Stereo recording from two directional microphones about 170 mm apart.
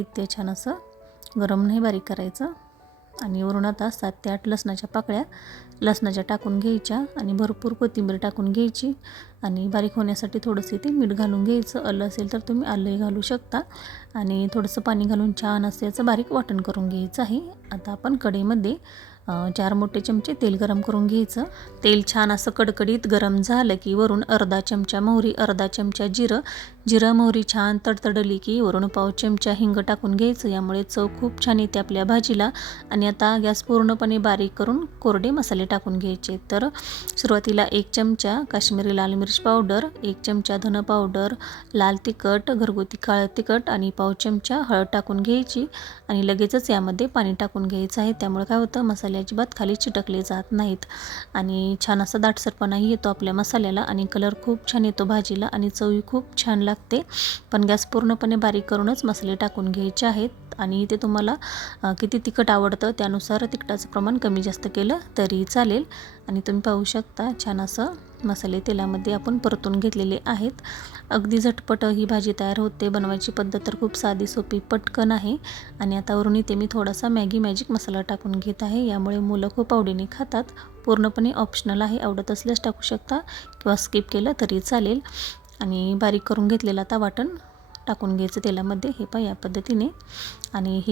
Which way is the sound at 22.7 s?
20° right (ahead or behind).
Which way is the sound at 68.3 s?
20° right (ahead or behind).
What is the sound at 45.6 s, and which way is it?
A woman's voice, 25° right (ahead or behind).